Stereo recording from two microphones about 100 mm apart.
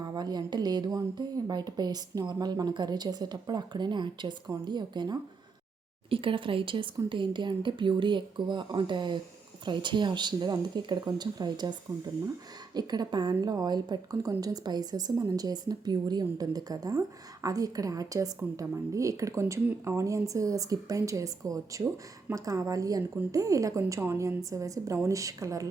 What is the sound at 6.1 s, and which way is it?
Speech, 60° right (ahead or behind).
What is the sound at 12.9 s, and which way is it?
A woman's voice, 45° right (ahead or behind).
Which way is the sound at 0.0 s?
45° right (ahead or behind).